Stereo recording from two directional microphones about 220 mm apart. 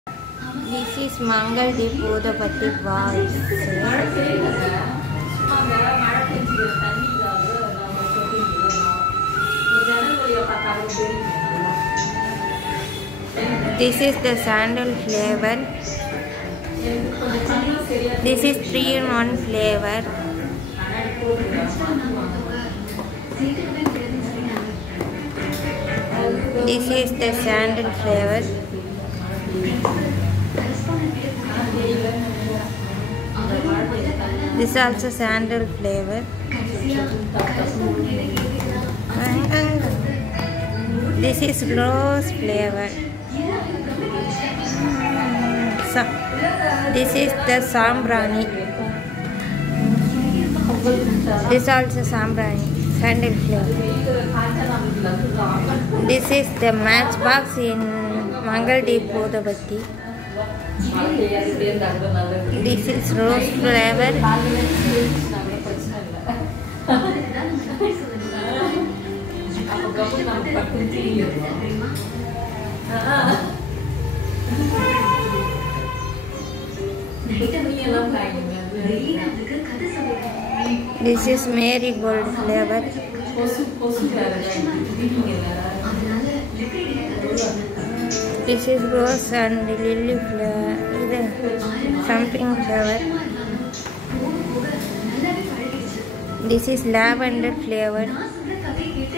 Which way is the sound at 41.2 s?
5° left (ahead or behind).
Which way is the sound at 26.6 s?
Centre (ahead or behind).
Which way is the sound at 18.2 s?
5° left (ahead or behind).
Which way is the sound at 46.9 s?
Centre (ahead or behind).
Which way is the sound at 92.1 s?
10° right (ahead or behind).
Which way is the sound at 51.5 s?
Centre (ahead or behind).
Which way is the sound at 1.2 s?
20° right (ahead or behind).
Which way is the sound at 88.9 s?
Centre (ahead or behind).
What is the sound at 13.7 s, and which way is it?
A woman's voice, 5° right (ahead or behind).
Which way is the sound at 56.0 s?
Centre (ahead or behind).